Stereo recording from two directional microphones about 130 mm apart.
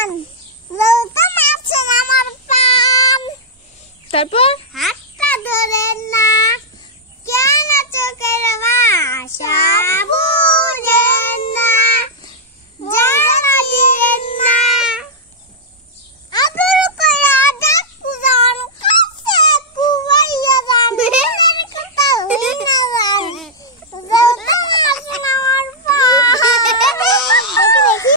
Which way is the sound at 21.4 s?
30° left (ahead or behind).